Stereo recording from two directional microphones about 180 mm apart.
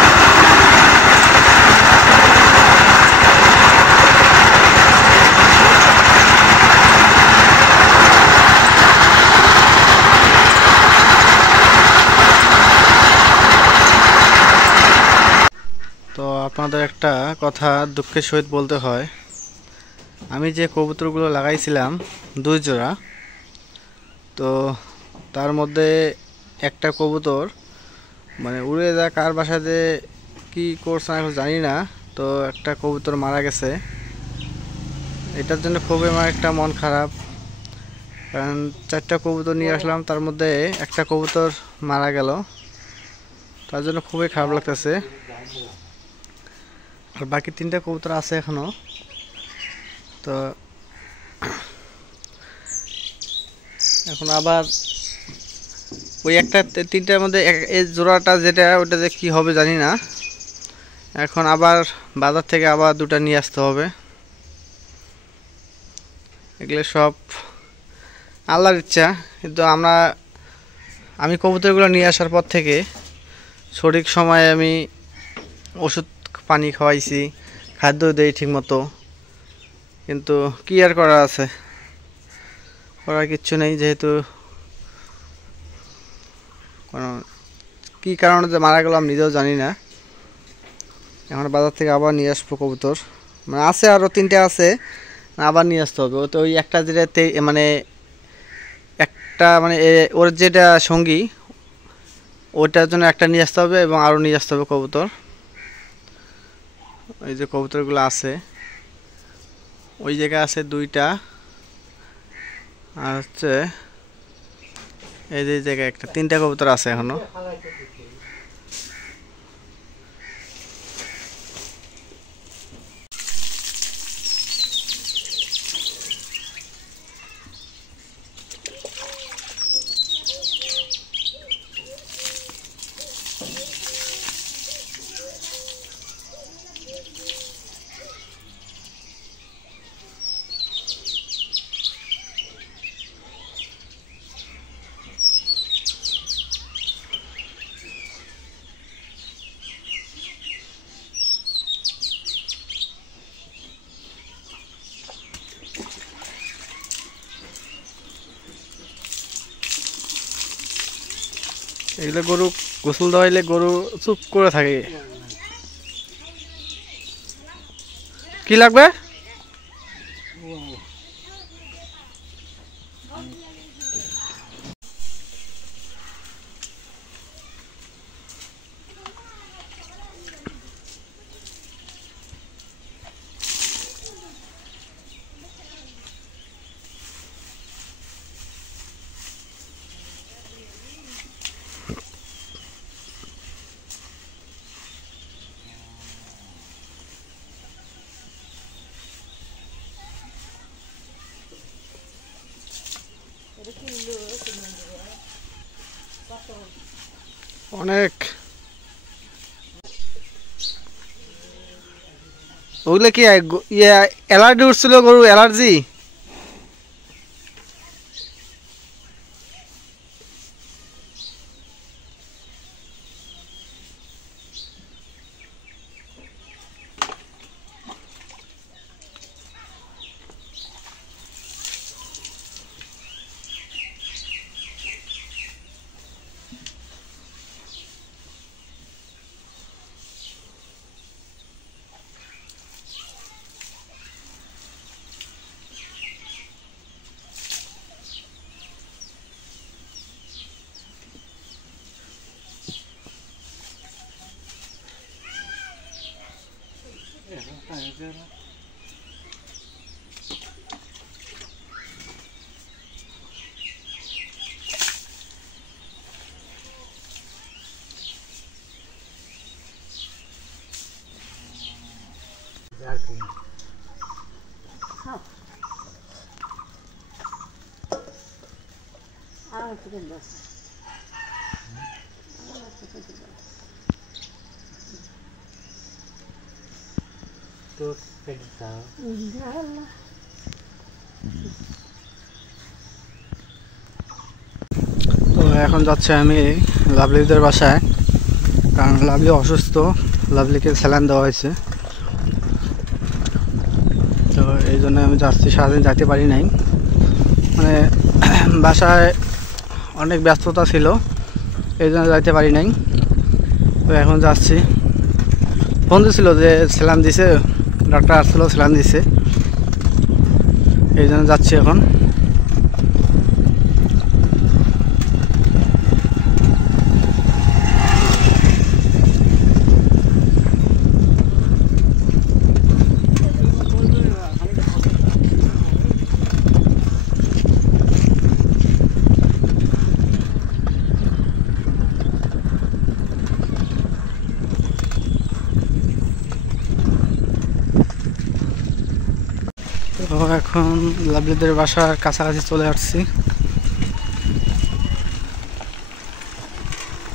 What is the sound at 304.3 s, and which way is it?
Speech, centre (ahead or behind).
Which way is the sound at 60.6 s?
10° right (ahead or behind).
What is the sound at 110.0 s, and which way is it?
Speech, 5° left (ahead or behind).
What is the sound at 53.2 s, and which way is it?
Chirp, 50° right (ahead or behind).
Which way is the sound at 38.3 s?
5° right (ahead or behind).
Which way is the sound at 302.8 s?
10° left (ahead or behind).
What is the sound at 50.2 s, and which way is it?
Speech, 15° right (ahead or behind).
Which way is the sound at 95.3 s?
15° right (ahead or behind).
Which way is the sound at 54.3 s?
15° right (ahead or behind).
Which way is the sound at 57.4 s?
10° right (ahead or behind).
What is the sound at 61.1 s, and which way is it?
Speech, centre (ahead or behind).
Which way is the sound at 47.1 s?
5° right (ahead or behind).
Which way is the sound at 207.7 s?
5° right (ahead or behind).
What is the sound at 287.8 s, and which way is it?
Speech, 5° left (ahead or behind).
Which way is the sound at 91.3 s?
5° right (ahead or behind).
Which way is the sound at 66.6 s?
Centre (ahead or behind).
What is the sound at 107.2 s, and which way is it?
Speech, 5° left (ahead or behind).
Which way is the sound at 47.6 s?
15° right (ahead or behind).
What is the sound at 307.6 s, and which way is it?
Speech, 5° right (ahead or behind).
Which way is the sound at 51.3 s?
10° right (ahead or behind).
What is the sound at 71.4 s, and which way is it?
Speech, 5° right (ahead or behind).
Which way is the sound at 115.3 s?
Centre (ahead or behind).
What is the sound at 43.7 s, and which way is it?
Speech, 5° right (ahead or behind).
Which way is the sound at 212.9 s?
10° right (ahead or behind).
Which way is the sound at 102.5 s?
10° right (ahead or behind).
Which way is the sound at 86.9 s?
10° right (ahead or behind).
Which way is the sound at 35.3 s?
5° right (ahead or behind).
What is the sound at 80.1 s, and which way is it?
Speech, 5° right (ahead or behind).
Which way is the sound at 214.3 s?
10° right (ahead or behind).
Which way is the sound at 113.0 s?
10° right (ahead or behind).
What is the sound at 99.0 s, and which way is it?
Speech, 10° right (ahead or behind).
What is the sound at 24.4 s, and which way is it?
Speech, centre (ahead or behind).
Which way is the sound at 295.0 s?
5° right (ahead or behind).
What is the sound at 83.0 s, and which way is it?
Speech, 10° right (ahead or behind).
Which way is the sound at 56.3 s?
5° left (ahead or behind).